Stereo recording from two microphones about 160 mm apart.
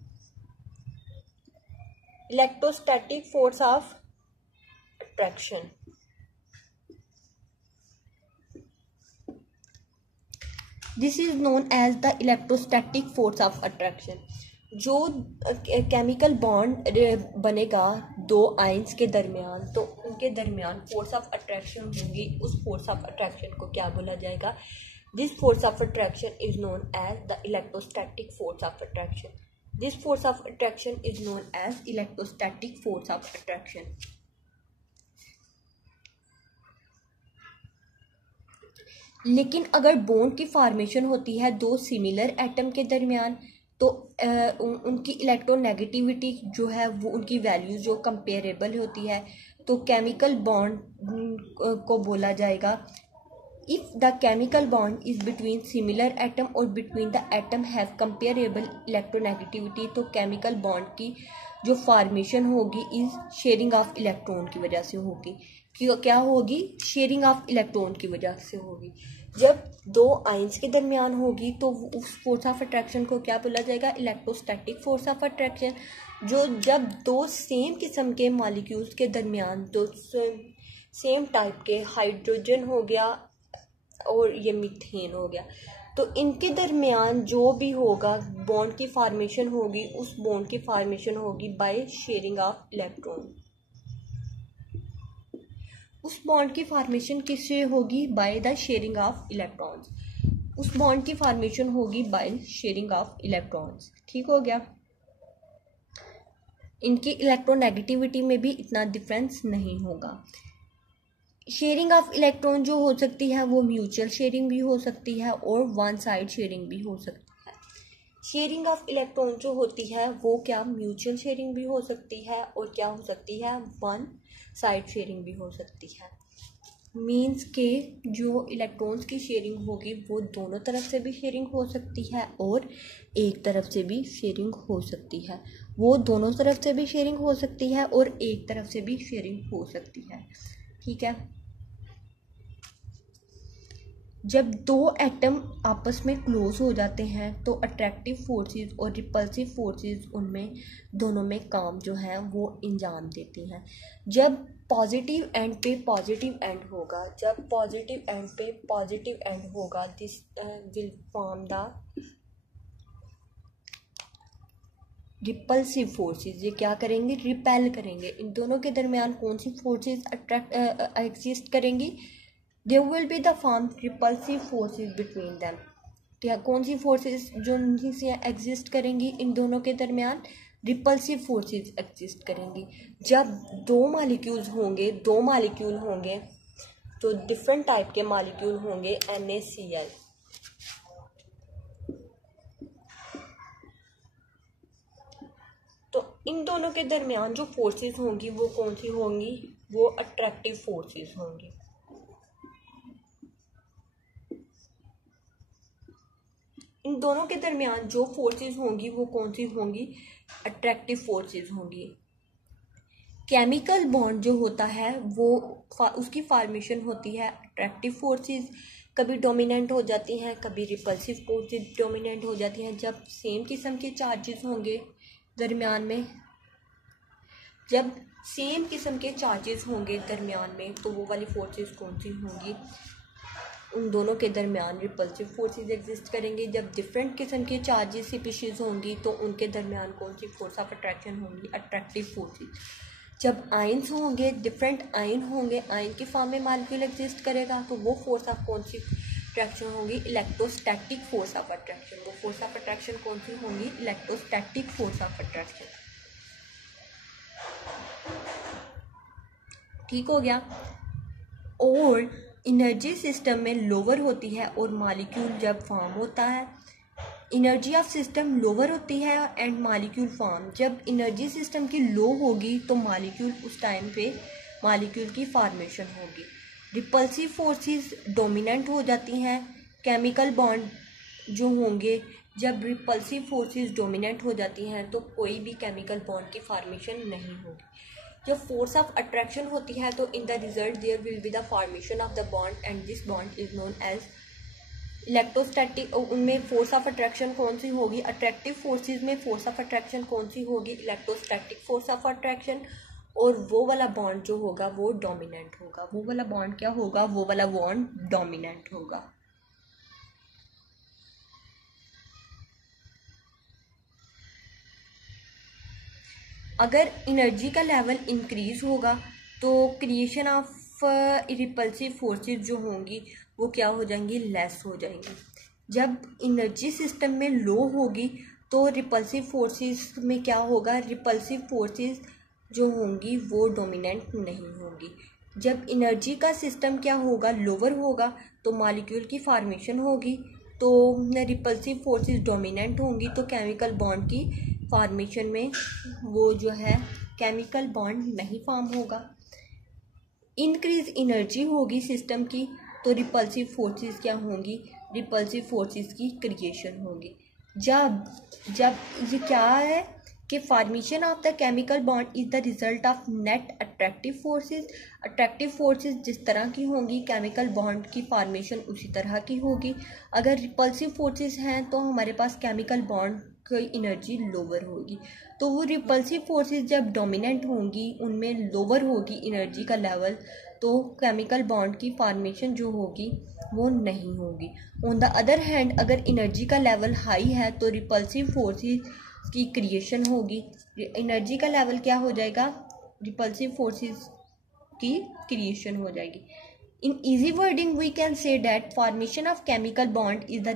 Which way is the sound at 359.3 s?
60° right (ahead or behind).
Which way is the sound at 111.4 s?
60° right (ahead or behind).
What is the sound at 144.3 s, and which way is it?
A woman's voice, 60° right (ahead or behind).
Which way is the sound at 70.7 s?
50° right (ahead or behind).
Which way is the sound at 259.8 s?
65° right (ahead or behind).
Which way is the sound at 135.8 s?
55° right (ahead or behind).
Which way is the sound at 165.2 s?
55° right (ahead or behind).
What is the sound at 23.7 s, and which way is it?
A woman's voice, 45° right (ahead or behind).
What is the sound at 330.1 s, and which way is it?
A woman's voice, 60° right (ahead or behind).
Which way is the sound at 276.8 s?
65° right (ahead or behind).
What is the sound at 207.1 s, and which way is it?
A woman's voice, 50° right (ahead or behind).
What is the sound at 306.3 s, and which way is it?
Speech, 70° right (ahead or behind).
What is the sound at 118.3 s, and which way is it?
A woman's voice, 50° right (ahead or behind).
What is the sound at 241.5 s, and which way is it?
A woman's voice, 65° right (ahead or behind).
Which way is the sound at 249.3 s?
55° right (ahead or behind).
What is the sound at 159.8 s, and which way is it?
Speech, 15° right (ahead or behind).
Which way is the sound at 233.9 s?
60° right (ahead or behind).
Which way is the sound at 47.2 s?
65° right (ahead or behind).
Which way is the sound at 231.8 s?
50° right (ahead or behind).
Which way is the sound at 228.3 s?
60° right (ahead or behind).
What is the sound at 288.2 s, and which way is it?
A woman's voice, 60° right (ahead or behind).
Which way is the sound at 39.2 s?
65° right (ahead or behind).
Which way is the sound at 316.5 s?
65° right (ahead or behind).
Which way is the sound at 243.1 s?
60° right (ahead or behind).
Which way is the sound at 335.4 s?
65° right (ahead or behind).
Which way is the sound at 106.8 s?
60° right (ahead or behind).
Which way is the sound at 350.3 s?
60° right (ahead or behind).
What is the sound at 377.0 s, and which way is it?
A woman's voice, 60° right (ahead or behind).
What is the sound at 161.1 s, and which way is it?
Speech, 40° right (ahead or behind).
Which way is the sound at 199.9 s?
40° right (ahead or behind).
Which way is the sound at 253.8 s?
65° right (ahead or behind).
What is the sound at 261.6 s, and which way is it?
A woman's voice, 65° right (ahead or behind).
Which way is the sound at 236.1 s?
60° right (ahead or behind).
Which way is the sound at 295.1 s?
60° right (ahead or behind).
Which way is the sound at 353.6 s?
60° right (ahead or behind).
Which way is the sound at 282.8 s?
60° right (ahead or behind).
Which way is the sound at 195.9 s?
45° right (ahead or behind).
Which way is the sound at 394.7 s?
60° right (ahead or behind).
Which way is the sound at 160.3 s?
50° right (ahead or behind).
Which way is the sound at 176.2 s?
60° right (ahead or behind).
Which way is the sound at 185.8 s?
45° right (ahead or behind).